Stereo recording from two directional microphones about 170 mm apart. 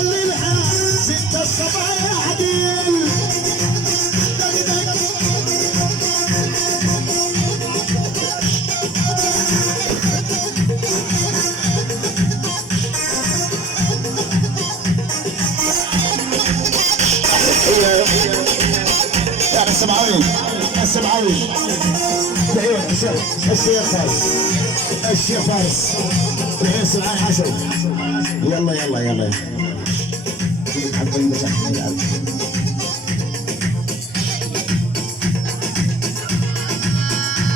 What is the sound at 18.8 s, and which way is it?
Music, 40° right (ahead or behind).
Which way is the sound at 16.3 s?
40° right (ahead or behind).